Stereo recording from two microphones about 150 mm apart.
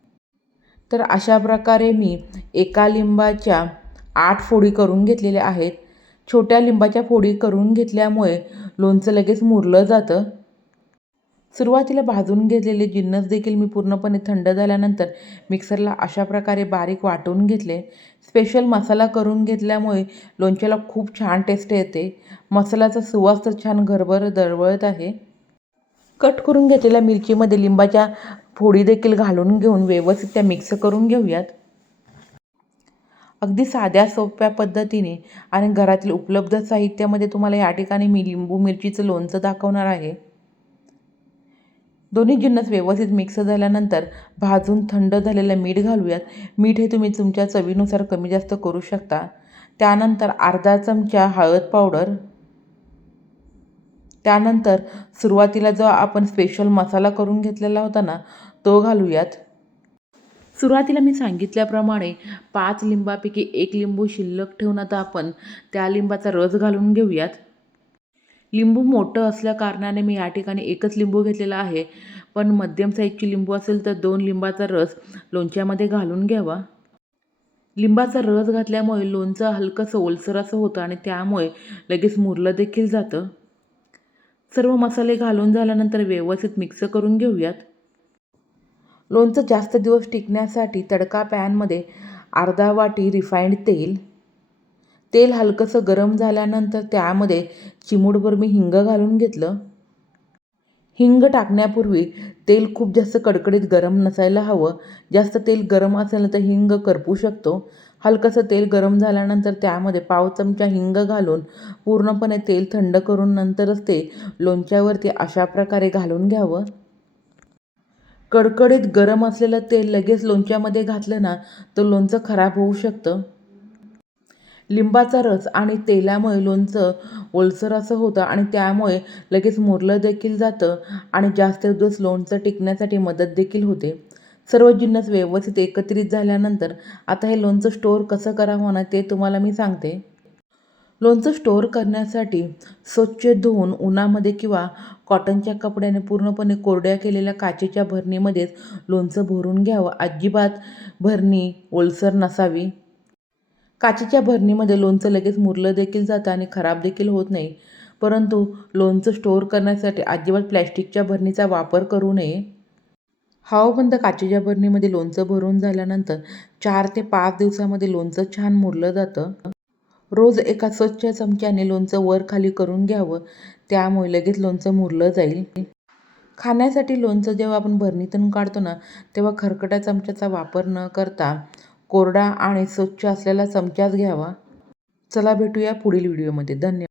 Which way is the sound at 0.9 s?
25° left (ahead or behind).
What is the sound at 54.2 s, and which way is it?
A woman's voice, 20° left (ahead or behind).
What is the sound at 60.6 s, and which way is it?
A woman's voice, 10° left (ahead or behind).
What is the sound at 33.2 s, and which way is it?
A woman's voice, 20° left (ahead or behind).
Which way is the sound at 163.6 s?
25° left (ahead or behind).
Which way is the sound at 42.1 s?
15° left (ahead or behind).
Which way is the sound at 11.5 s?
25° left (ahead or behind).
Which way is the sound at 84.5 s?
15° left (ahead or behind).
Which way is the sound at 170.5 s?
20° left (ahead or behind).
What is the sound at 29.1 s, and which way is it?
A woman's voice, centre (ahead or behind).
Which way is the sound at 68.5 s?
10° left (ahead or behind).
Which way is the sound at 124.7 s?
25° left (ahead or behind).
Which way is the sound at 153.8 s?
25° left (ahead or behind).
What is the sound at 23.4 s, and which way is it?
A woman's voice, 20° left (ahead or behind).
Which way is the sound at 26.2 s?
35° left (ahead or behind).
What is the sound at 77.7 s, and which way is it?
A woman's voice, 15° left (ahead or behind).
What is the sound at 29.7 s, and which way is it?
A woman's voice, 15° left (ahead or behind).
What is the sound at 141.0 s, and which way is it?
A woman's voice, 20° left (ahead or behind).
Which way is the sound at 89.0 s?
20° left (ahead or behind).